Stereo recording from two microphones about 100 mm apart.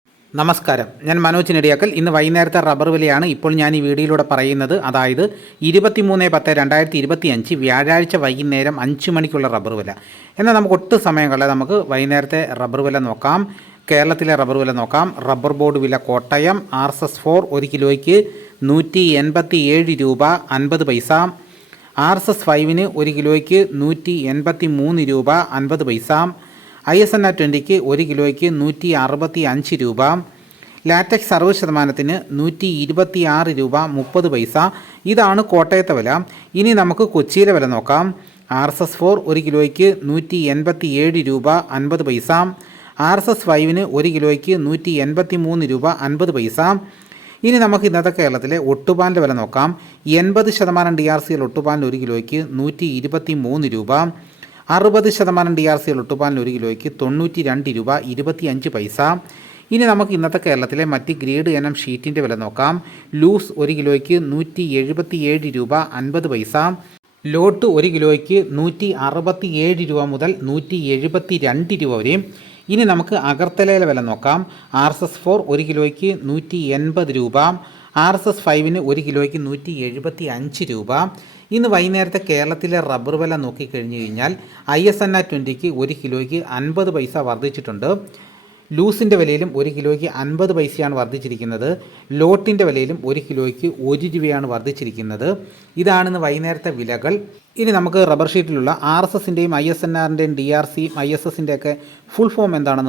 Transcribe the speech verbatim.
നമസ്കാരം, ഞാൻ മനോജ് നെടിയാക്കൽ. ഇന്ന് വൈകുന്നേരത്തെ റബ്ബർ വിലയാണ് ഇപ്പോൾ ഞാൻ ഈ വീഡിയോയിലൂടെ പറയുന്നത്. അതായത് ഇരുപത്തിമൂന്ന് പത്ത് രണ്ടായിരത്തി ഇരുപത്തി അഞ്ച് വ്യാഴാഴ്ച വൈകുന്നേരം അഞ്ച് മണിക്കുള്ള റബ്ബർ വില. എന്നാൽ നമുക്ക് ഒട്ടും സമയം കളയാതെ നമുക്ക് വൈകുന്നേരത്തെ റബ്ബർ വില നോക്കാം. കേരളത്തിലെ റബ്ബർ വില നോക്കാം. റബ്ബർ ബോർഡ് വില Kottayam R S S four ഒരു കിലോയ്ക്ക് നൂറ്റി എൺപത്തി ഏഴ് രൂപ അൻപത് പൈസ. ആർ എസ് എസ് ഫൈവിന് ഒരു കിലോയ്ക്ക് നൂറ്റി എൺപത്തി മൂന്ന് രൂപ അൻപത് പൈസ. ഐ എസ് എൻ ആർ ട്വൻറ്റിക്ക് ഒരു കിലോയ്ക്ക് നൂറ്റി അറുപത്തി അഞ്ച് രൂപ. ലാറ്റക്സ് അറുപത് ശതമാനത്തിന് നൂറ്റി ഇരുപത്തി ആറ് രൂപ മുപ്പത് പൈസ. ഇതാണ് കോട്ടയത്തെ വില. ഇനി നമുക്ക് കൊച്ചിയിലെ വില നോക്കാം. ആർ എസ് എസ് ഫോർ ഒരു കിലോയ്ക്ക് നൂറ്റി എൺപത്തി ഏഴ് രൂപ അൻപത് പൈസ. ആർ എസ് എസ് ഫൈവിന് ഒരു കിലോയ്ക്ക് നൂറ്റി എൺപത്തി മൂന്ന് രൂപ അൻപത് പൈസ. ഇനി നമുക്ക് ഇന്നത്തെ കേരളത്തിലെ ഒട്ടുപാലിൻ്റെ വില നോക്കാം. എൺപത് ശതമാനം ഡി ആർ സിയിൽ ഒട്ടുപാലിന് ഒരു കിലോയ്ക്ക് നൂറ്റി ഇരുപത്തി മൂന്ന് രൂപ. അറുപത് ശതമാനം ഡി ആർ സിയിൽ ഒട്ടുപാലിന് ഒരു കിലോയ്ക്ക് തൊണ്ണൂറ്റി രണ്ട് രൂപ ഇരുപത്തി അഞ്ച് പൈസ. ഇനി നമുക്ക് ഇന്നത്തെ കേരളത്തിലെ മറ്റ് ഗ്രേഡ് ഇനം ഷീറ്റിൻ്റെ വില നോക്കാം. ലൂസ് ഒരു കിലോയ്ക്ക് നൂറ്റി എഴുപത്തി ഏഴ് രൂപ അൻപത് പൈസ. ലോട്ട് ഒരു കിലോയ്ക്ക് നൂറ്റി അറുപത്തി ഏഴ് രൂപ മുതൽ നൂറ്റി എഴുപത്തി രണ്ട് രൂപ വരെയും. ഇനി നമുക്ക് അഗർത്തലയിലെ വില നോക്കാം. ആർ എസ് എസ് ഫോർ ഒരു കിലോയ്ക്ക് നൂറ്റി എൺപത് രൂപ. ആർ എസ് എസ് ഫൈവിന് ഒരു കിലോയ്ക്ക് നൂറ്റി എഴുപത്തി അഞ്ച് രൂപ. ഇന്ന് വൈകുന്നേരത്തെ കേരളത്തിലെ റബ്ബർ വില നോക്കിക്കഴിഞ്ഞ് കഴിഞ്ഞാൽ ഐ എസ് എൻ ആർ ട്വൻറ്റിക്ക് ഒരു കിലോയ്ക്ക് അൻപത് പൈസ വർദ്ധിച്ചിട്ടുണ്ട്. ലൂസിൻ്റെ വിലയിലും ഒരു കിലോയ്ക്ക് അൻപത് പൈസയാണ് വർദ്ധിച്ചിരിക്കുന്നത്. ലോട്ടിൻ്റെ വിലയിലും ഒരു കിലോയ്ക്ക് ഒരു രൂപയാണ് വർദ്ധിച്ചിരിക്കുന്നത്. ഇതാണിന്ന് വൈകുന്നേരത്തെ വിലകൾ. ഇനി നമുക്ക് rubber ഷീറ്റിലുള്ള R S എസിൻ്റെയും I S N ആറിൻ്റെയും D R സിയും ഐ എസ് എസിൻ്റെയൊക്കെ ഫുൾ ഫോം എന്താണെന്ന്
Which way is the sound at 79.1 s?
25° right (ahead or behind).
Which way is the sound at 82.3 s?
35° right (ahead or behind).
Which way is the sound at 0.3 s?
25° right (ahead or behind).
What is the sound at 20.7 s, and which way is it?
Speech, 25° right (ahead or behind).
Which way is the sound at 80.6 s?
40° right (ahead or behind).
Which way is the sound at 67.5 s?
50° right (ahead or behind).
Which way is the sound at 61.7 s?
20° right (ahead or behind).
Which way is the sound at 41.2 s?
30° right (ahead or behind).